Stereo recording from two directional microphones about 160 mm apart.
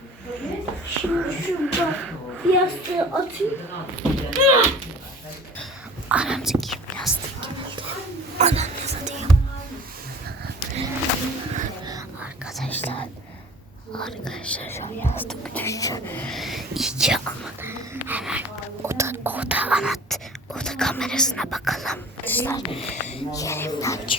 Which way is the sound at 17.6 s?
15° right (ahead or behind).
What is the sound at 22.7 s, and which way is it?
Speech, 40° left (ahead or behind).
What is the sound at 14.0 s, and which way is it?
Speech, 5° left (ahead or behind).